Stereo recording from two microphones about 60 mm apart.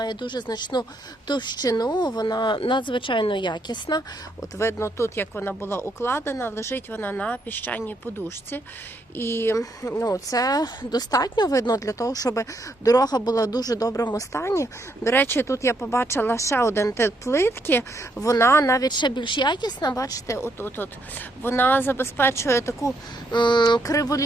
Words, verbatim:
Має дуже значну товщину, вона надзвичайно якісна. От видно тут, як вона була укладена, лежить вона на піщаній подушці. І ну, це достатньо видно для того, щоб дорога була в дуже доброму стані. До речі, тут я побачила ще один тип плитки, вона навіть ще більш якісна, бачите, отут от. Вона забезпечує таку м, криволінію.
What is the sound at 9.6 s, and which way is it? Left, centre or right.
Speech, left.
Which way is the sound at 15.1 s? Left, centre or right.
Left.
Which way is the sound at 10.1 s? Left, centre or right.
Left.